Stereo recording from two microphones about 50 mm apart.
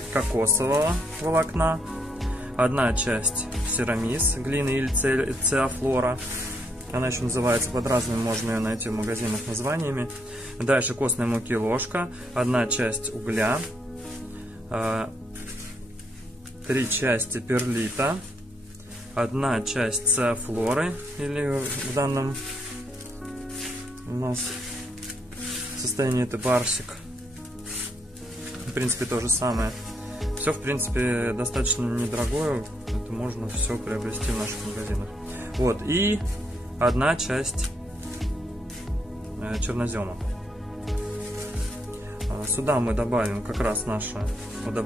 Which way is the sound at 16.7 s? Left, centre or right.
Right.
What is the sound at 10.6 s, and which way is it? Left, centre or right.
Speech, right.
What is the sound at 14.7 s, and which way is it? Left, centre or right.
Speech, centre.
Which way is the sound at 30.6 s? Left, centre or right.
Right.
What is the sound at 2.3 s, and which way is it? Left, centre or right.
Speech, right.